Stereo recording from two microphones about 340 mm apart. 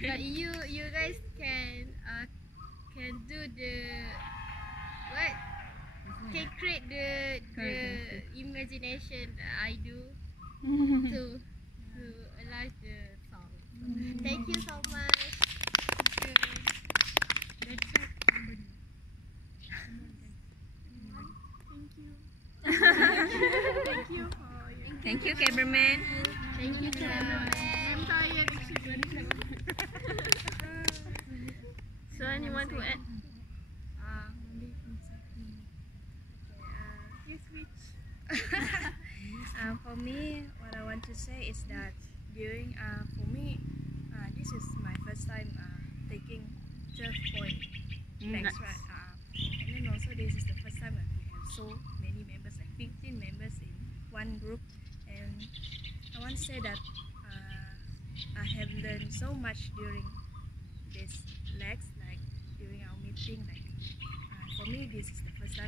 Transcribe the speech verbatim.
But you you guys can uh, can do the what? Can create the the imagination that I do to to alive the song. So, thank you so much. Let's check somebody. Thank you. Thank you. Thank you, cameraman. Thank you, cameraman. I'm tired. So, anyone to add? Uh, yes, which? uh, for me, what I want to say is that during, uh, for me, uh, this is my first time uh, taking twelve point banks, right? Uh, and then also this is the first time that we have so many members, like fifteen members in one group. And I want to say that uh, I have learned so much during this legs, like during our meeting. Like uh, for me, this is the first time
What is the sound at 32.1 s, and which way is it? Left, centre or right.
Speech, centre.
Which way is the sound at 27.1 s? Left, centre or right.
Centre.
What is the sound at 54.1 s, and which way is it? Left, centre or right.
Speech, centre.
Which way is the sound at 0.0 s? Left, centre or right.
Centre.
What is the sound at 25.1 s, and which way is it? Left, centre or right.
A woman's voice, centre.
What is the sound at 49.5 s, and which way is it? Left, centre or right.
Cricket, left.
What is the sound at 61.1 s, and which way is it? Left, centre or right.
Speech, centre.